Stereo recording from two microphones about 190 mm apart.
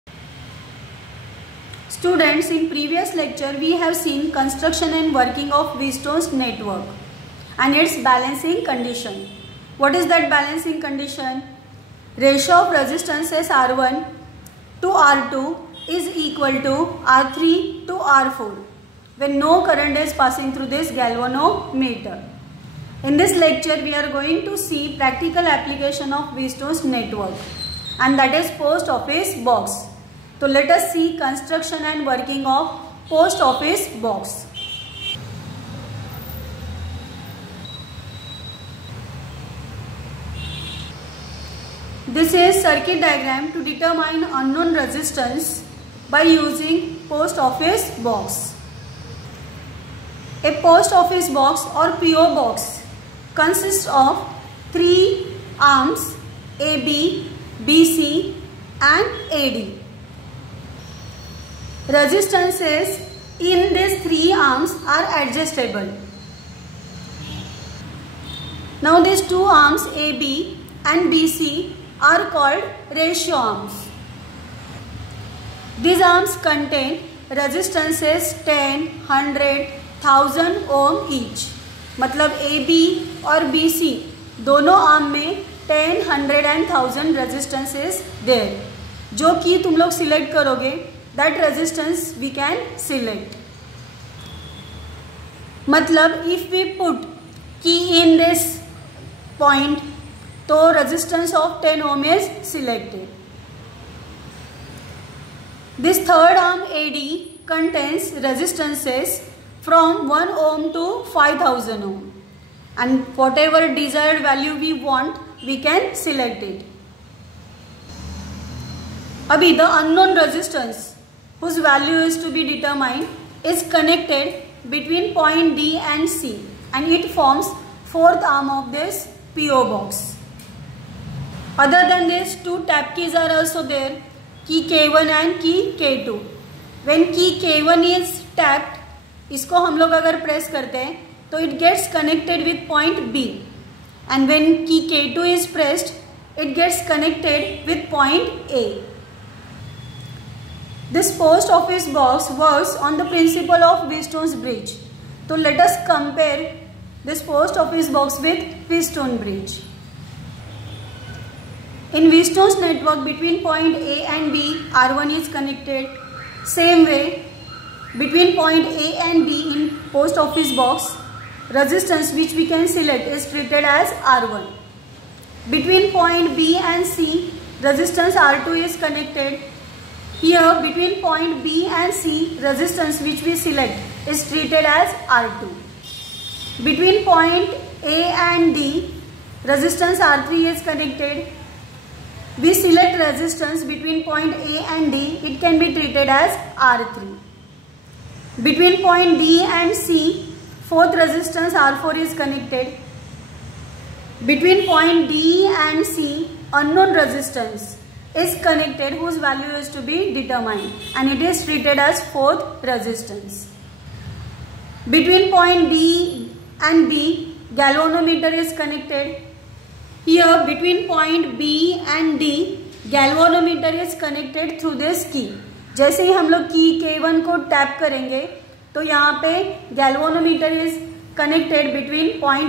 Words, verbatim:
Students, in previous lecture we have seen construction and working of Wheatstone's network and its balancing condition. What is that balancing condition? Ratio of resistances R one to R two is equal to R three to R four when no current is passing through this galvanometer. In this lecture we are going to see practical application of Wheatstone's network, and that is post office box. So let us see construction and working of post office box. This is circuit diagram to determine unknown resistance by using post office box. A post office box or P O box consists of three arms A B, B C and A D. Resistances in these three arms are adjustable. Now these two arms A B and B C are called ratio arms. These arms contain resistances ten, one hundred, one thousand ohm each. मतलब A B और B C दोनों arm में ten, one hundred and one thousand resistances there. जो कि तुम लोग select करोगे, that resistance we can select. मतलब if we put key in this point, तो resistance of ten ohm is selected. This third arm A D contains resistances from one ohm to five thousand ohm, and whatever desired value we want we can select it. Abhi the unknown resistance whose value is to be determined is connected between point D and C, and it forms fourth arm of this P O box. Other than this, two tap keys are also there, key K one and key K two. When key K one is tapped, इसको हम लोग अगर press करते हैं तो it gets connected with point B, and when key K two is pressed, it gets connected with point A. This post office box works on the principle of Wheatstone's bridge. So let us compare this post office box with Wheatstone bridge. In Wheatstone's network, between point A and B, R one is connected. Same way, between point A and B in post office box, resistance which we can select is treated as R one. Between point B and C, resistance R two is connected. Here, between point B and C, resistance which we select is treated as R two. Between point A and D, resistance R three is connected. We select resistance between point A and D, it can be treated as R three. Between point D and C, fourth resistance R four is connected. Between point D and C, unknown resistance is connected whose value is to be determined, and it is treated as fourth resistance. Between point D and B, galvanometer is connected. Here between point B and D, galvanometer is connected through this key. जैसे ही हम लोग की K one को tap करेंगे तो यहाँ पे galvanometer is connected between point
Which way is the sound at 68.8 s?
20° left (ahead or behind).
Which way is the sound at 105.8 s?
20° left (ahead or behind).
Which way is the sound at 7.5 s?
15° left (ahead or behind).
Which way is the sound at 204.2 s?
20° left (ahead or behind).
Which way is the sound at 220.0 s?
25° left (ahead or behind).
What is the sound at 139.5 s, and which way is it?
A woman's voice, 20° left (ahead or behind).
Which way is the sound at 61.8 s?
20° left (ahead or behind).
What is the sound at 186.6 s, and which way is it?
A woman's voice, 15° left (ahead or behind).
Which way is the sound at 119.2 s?
25° left (ahead or behind).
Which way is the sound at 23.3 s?
15° left (ahead or behind).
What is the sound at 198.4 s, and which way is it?
A woman's voice, 15° left (ahead or behind).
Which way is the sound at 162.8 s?
15° left (ahead or behind).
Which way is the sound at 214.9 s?
15° left (ahead or behind).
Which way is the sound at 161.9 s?
20° left (ahead or behind).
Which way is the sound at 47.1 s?
15° left (ahead or behind).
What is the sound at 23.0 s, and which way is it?
A woman's voice, 15° left (ahead or behind).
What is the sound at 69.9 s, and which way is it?
A woman's voice, 20° left (ahead or behind).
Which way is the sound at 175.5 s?
15° left (ahead or behind).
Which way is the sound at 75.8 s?
20° left (ahead or behind).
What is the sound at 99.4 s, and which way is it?
A woman's voice, 20° left (ahead or behind).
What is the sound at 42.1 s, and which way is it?
A woman's voice, 15° left (ahead or behind).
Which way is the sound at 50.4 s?
15° left (ahead or behind).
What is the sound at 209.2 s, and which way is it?
A woman's voice, 15° left (ahead or behind).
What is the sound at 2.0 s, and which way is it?
A woman's voice, 15° left (ahead or behind).